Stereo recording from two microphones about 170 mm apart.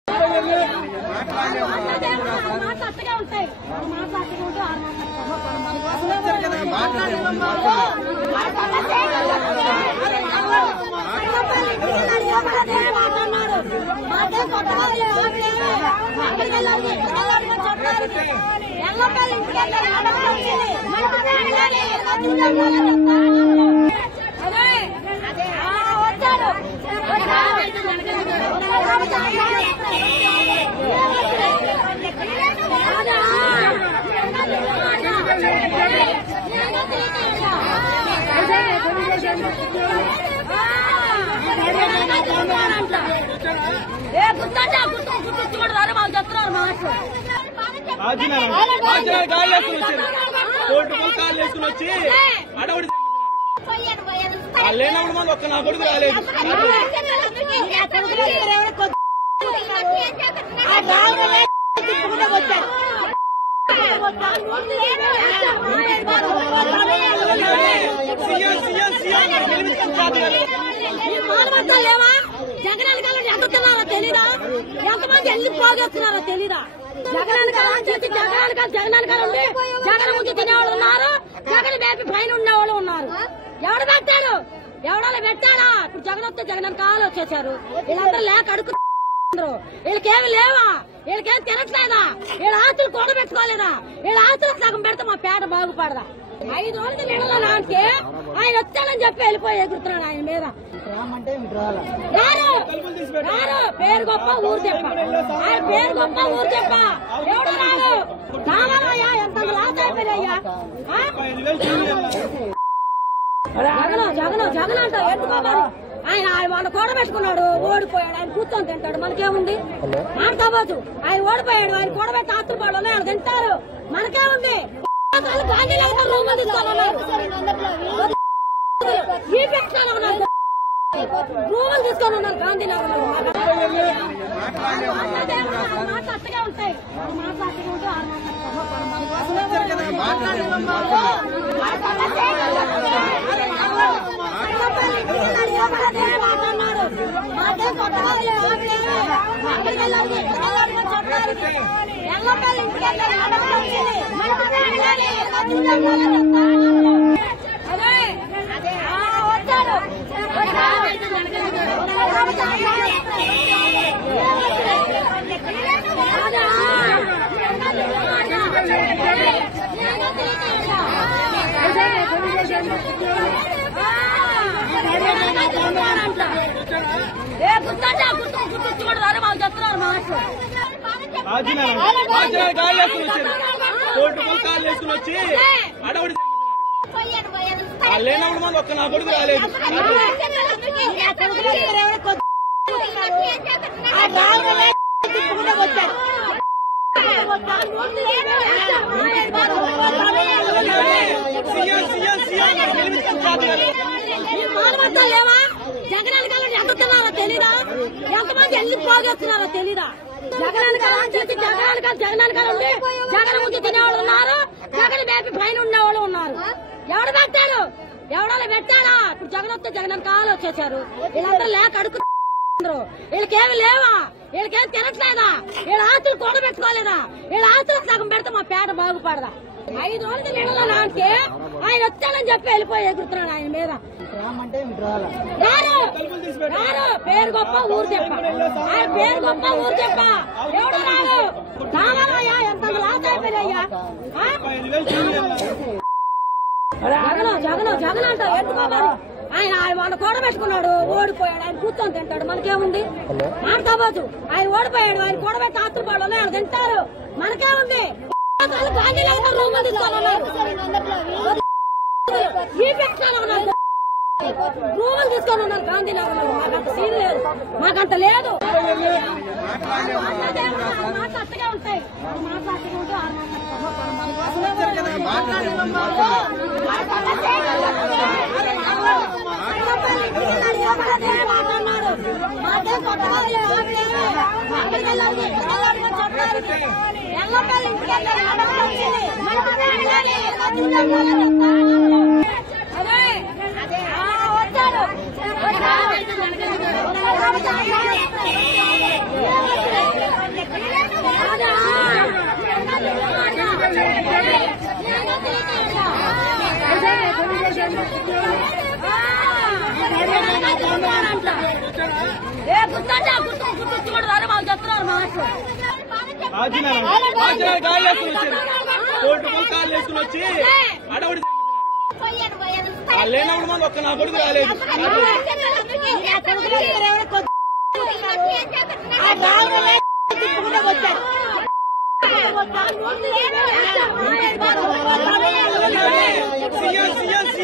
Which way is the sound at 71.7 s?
25° left (ahead or behind).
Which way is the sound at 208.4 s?
25° left (ahead or behind).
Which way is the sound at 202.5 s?
50° left (ahead or behind).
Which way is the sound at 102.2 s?
30° left (ahead or behind).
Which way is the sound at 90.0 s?
30° left (ahead or behind).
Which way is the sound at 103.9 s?
25° left (ahead or behind).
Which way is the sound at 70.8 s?
30° left (ahead or behind).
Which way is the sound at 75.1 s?
25° left (ahead or behind).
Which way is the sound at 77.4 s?
15° left (ahead or behind).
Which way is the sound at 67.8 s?
40° left (ahead or behind).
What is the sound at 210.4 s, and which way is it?
Speech, 15° left (ahead or behind).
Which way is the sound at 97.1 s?
25° left (ahead or behind).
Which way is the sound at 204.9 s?
25° left (ahead or behind).